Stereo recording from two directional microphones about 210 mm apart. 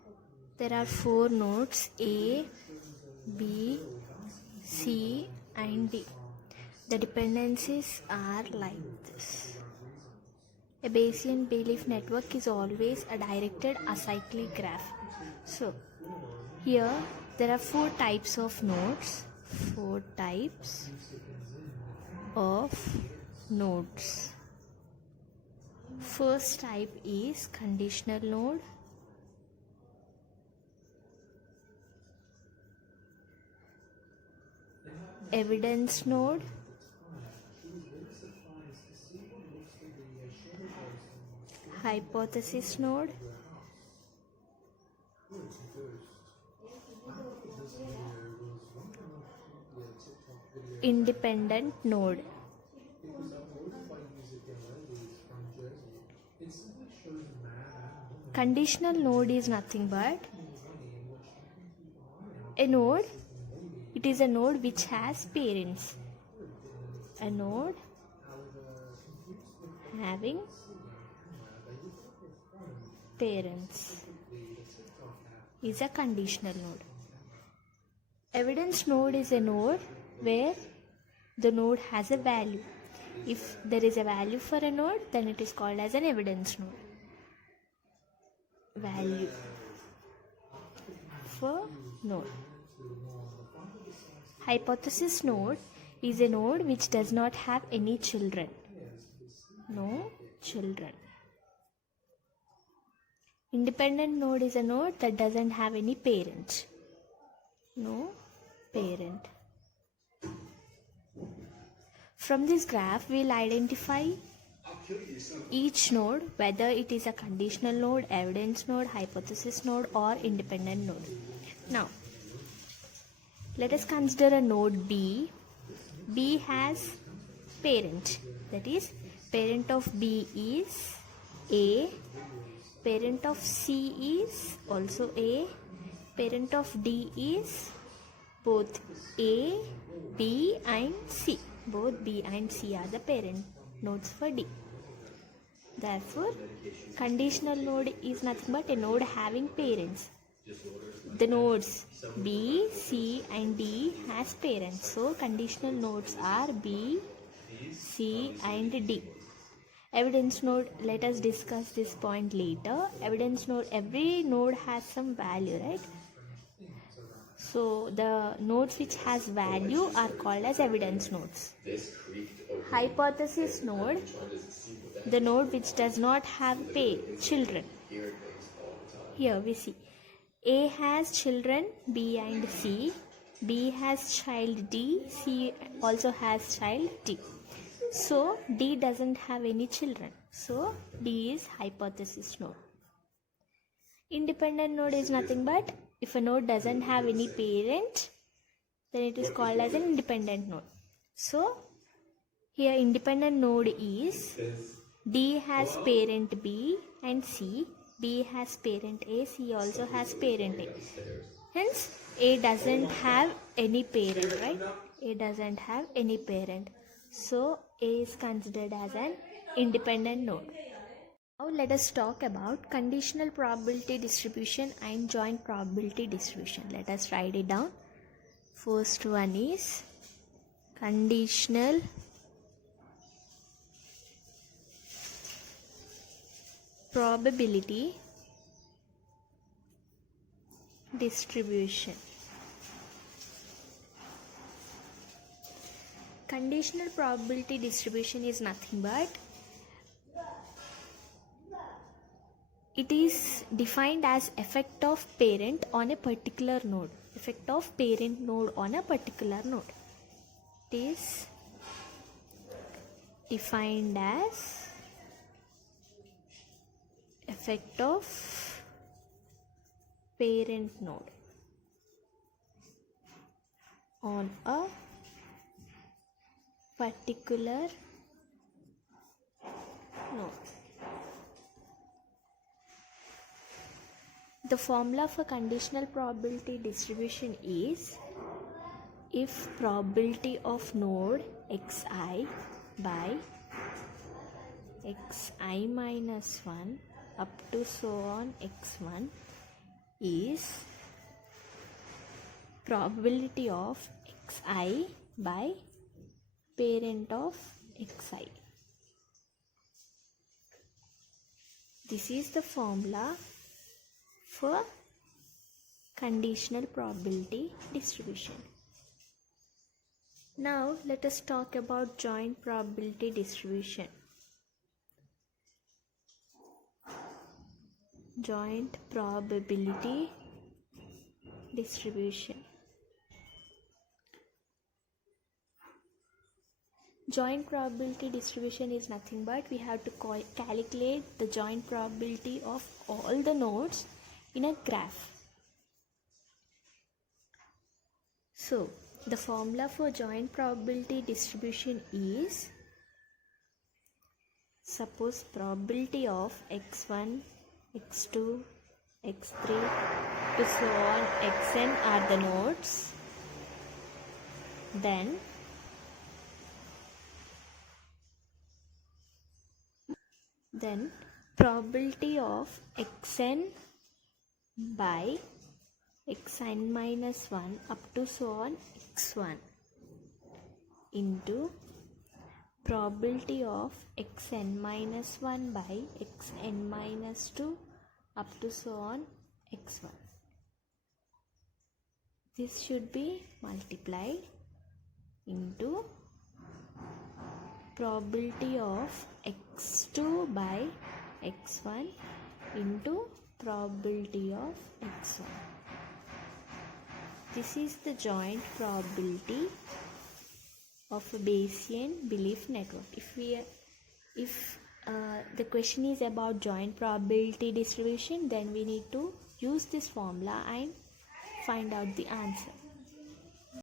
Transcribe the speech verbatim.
There are four notes A, B, C and D. The dependencies are like this. A Bayesian belief network is always a directed acyclic graph. So here there are four types of nodes. Four types of nodes. First type is conditional node. Evidence node. Hypothesis node. Independent node. Conditional node is nothing but a node. It is a node which has parents. A node having parents is a conditional node. Evidence node is a node where the node has a value. If there is a value for a node, then it is called as an evidence node. Value for node. Hypothesis node is a node which does not have any children. No children. Independent node is a node that doesn't have any parent. No parent. From this graph, we will identify each node, whether it is a conditional node, evidence node, hypothesis node or independent node. Now, let us consider a node B. B has parent. That is, parent of B is A. Parent of C is also A. Parent of D is both A, B and C. Both B and C are the parent nodes for D. Therefore, conditional node is nothing but a node having parents. The nodes B, C and D has parents. So, conditional nodes are B, C and D. Evidence node, let us discuss this point later. Evidence node, every node has some value, right? So the nodes which has value are called as evidence nodes. Hypothesis node, the node which does not have pay, children. Here we see A has children B and C. B has child D. C also has child D. So D doesn't have any children. So D is hypothesis node. Independent node is nothing but if a node doesn't have any parent, then it is called as an independent node. So here independent node is D has parent B and C. B has parent A. C also has parent A. Hence A doesn't have any parent, right? A doesn't have any parent. So A is considered as an independent node. Now let us talk about conditional probability distribution and joint probability distribution. Let us write it down. First one is conditional probability distribution. Conditional probability distribution is nothing but it is defined as effect of parent on a particular node. Effect of parent node on a particular node. It is defined as effect of parent node on a particular node. The formula for conditional probability distribution is if probability of node xi by xi minus one up to so on x one is probability of xi by parent of xi. This is the formula for conditional probability distribution. Now let us talk about joint probability distribution. Joint probability distribution. Joint probability distribution is nothing but we have to call, calculate the joint probability of all the nodes in a graph. So the formula for joint probability distribution is, suppose probability of x one, x two, x three to so on xn are the nodes, then then probability of xn by xn minus one up to so on x one into probability of xn minus one by xn minus two up to so on x one. This should be multiplied into probability of x two by x one into probability of x one. This is the joint probability of a Bayesian belief network. If we if uh, the question is about joint probability distribution, then we need to use this formula and find out the answer.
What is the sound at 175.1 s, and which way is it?
A woman's voice, 30° left (ahead or behind).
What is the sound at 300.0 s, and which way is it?
A woman's voice, 35° left (ahead or behind).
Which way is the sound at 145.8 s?
30° left (ahead or behind).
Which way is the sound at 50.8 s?
40° left (ahead or behind).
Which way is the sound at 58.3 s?
35° left (ahead or behind).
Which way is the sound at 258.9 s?
35° left (ahead or behind).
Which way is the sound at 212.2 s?
35° left (ahead or behind).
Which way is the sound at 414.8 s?
40° left (ahead or behind).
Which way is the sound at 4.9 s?
40° left (ahead or behind).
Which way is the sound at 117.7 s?
35° left (ahead or behind).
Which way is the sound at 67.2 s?
30° left (ahead or behind).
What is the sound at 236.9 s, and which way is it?
A woman's voice, 40° left (ahead or behind).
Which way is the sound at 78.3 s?
50° left (ahead or behind).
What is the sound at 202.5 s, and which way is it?
A woman's voice, 35° left (ahead or behind).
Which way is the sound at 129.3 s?
35° left (ahead or behind).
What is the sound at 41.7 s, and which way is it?
A woman's voice, 45° left (ahead or behind).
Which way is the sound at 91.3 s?
30° left (ahead or behind).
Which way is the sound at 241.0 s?
35° left (ahead or behind).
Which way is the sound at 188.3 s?
35° left (ahead or behind).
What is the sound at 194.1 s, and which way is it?
A woman's voice, 30° left (ahead or behind).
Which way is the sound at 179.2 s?
30° left (ahead or behind).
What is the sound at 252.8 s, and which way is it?
A woman's voice, 40° left (ahead or behind).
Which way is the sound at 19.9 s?
40° left (ahead or behind).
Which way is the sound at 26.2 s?
50° left (ahead or behind).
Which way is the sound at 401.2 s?
30° left (ahead or behind).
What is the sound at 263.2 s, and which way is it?
A woman's voice, 40° left (ahead or behind).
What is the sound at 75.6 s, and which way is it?
A woman's voice, 30° left (ahead or behind).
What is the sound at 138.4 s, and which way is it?
A woman's voice, 35° left (ahead or behind).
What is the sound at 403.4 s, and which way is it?
A woman's voice, 25° left (ahead or behind).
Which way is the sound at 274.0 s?
30° left (ahead or behind).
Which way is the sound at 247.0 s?
45° left (ahead or behind).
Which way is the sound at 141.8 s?
35° left (ahead or behind).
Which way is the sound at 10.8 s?
40° left (ahead or behind).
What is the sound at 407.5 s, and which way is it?
Speech, 30° left (ahead or behind).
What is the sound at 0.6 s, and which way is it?
A woman's voice, 45° left (ahead or behind).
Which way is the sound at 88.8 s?
35° left (ahead or behind).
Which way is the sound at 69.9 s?
30° left (ahead or behind).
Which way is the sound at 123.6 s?
30° left (ahead or behind).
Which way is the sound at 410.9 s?
30° left (ahead or behind).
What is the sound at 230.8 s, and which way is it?
A woman's voice, 40° left (ahead or behind).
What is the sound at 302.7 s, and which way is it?
A woman's voice, 40° left (ahead or behind).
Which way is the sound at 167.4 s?
30° left (ahead or behind).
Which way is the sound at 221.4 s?
40° left (ahead or behind).